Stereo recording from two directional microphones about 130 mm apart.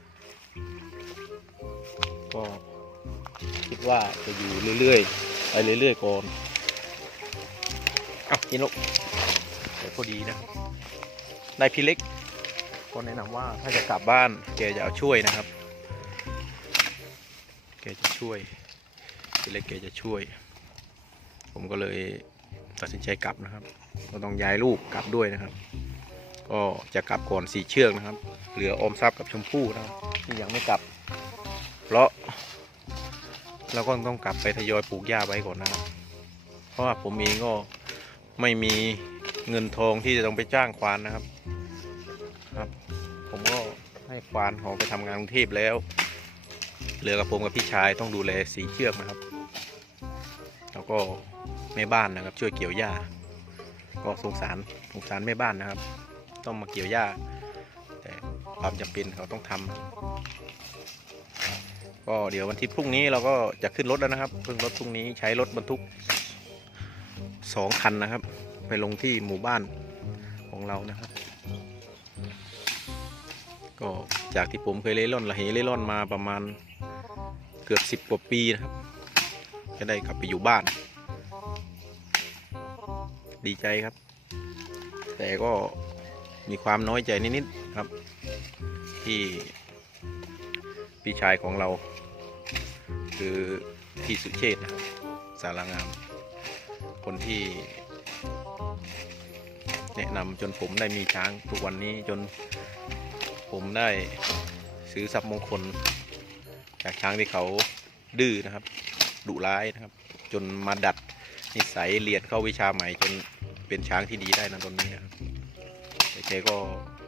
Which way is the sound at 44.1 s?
25° left (ahead or behind).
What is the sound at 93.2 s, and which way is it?
Speech, centre (ahead or behind).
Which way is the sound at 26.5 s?
5° left (ahead or behind).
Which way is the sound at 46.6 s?
60° left (ahead or behind).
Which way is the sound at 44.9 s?
10° left (ahead or behind).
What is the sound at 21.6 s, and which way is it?
Speech, centre (ahead or behind).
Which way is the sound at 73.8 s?
Centre (ahead or behind).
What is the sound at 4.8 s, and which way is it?
Speech, 65° left (ahead or behind).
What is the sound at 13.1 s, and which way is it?
Speech, 20° right (ahead or behind).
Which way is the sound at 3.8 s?
80° left.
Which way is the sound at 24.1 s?
15° left (ahead or behind).